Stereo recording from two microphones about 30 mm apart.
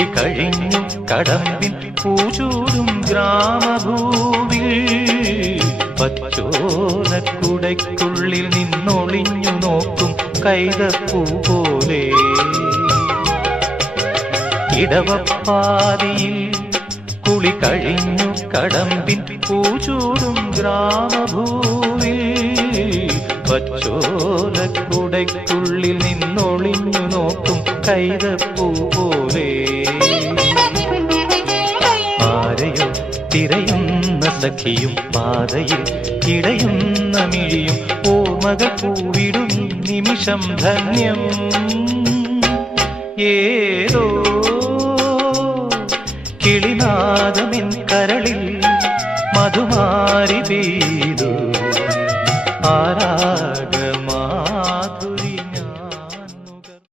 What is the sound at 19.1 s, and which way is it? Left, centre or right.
Music of bollywood, right.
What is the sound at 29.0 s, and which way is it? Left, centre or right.
Music, right.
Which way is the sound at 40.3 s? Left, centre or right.
Right.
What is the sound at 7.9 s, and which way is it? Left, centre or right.
Music, right.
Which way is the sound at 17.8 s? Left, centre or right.
Right.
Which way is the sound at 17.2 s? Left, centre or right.
Right.